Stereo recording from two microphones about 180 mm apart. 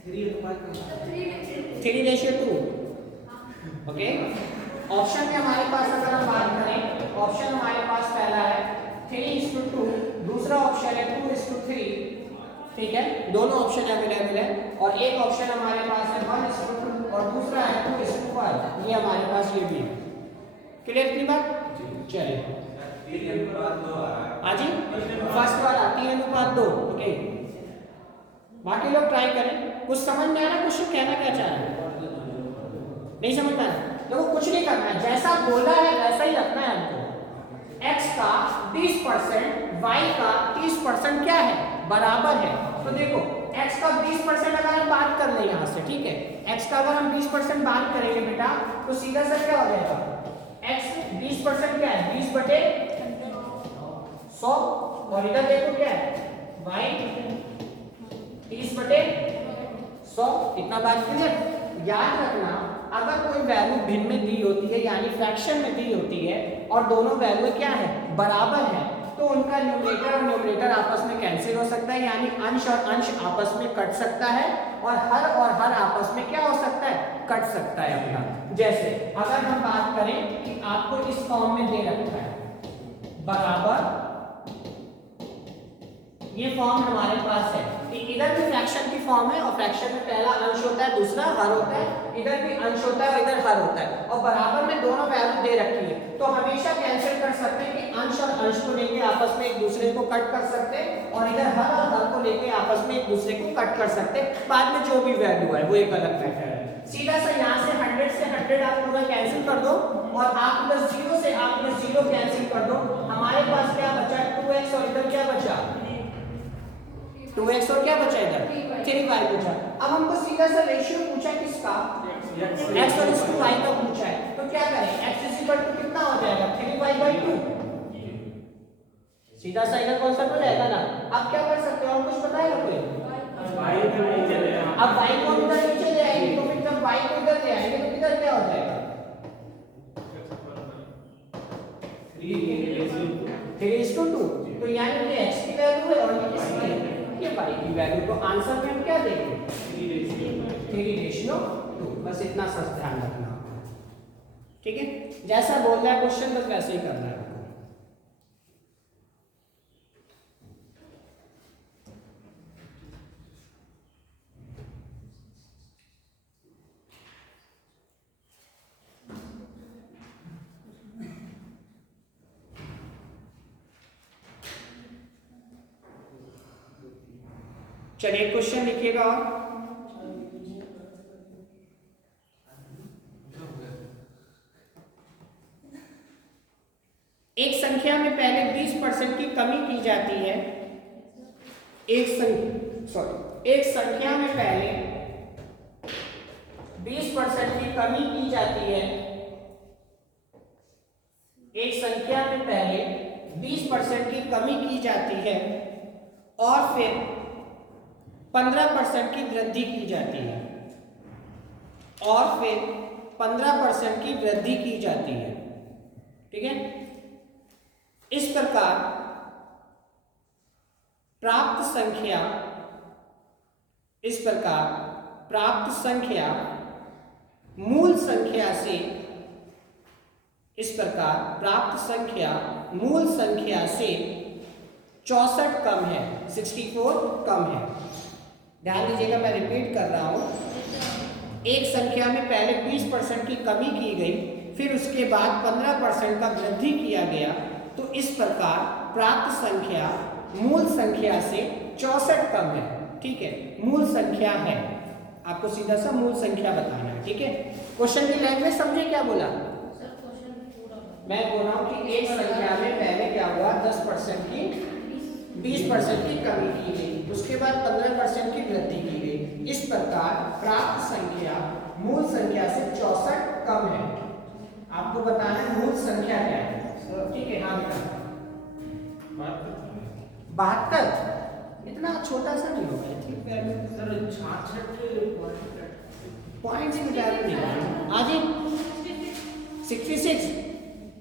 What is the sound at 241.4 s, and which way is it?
A woman's voice, 45° right (ahead or behind).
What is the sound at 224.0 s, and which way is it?
A woman's voice, 40° right (ahead or behind).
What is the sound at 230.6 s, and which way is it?
A woman's voice, 40° right (ahead or behind).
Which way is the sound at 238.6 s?
50° right (ahead or behind).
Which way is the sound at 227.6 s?
40° right (ahead or behind).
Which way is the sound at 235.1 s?
40° right (ahead or behind).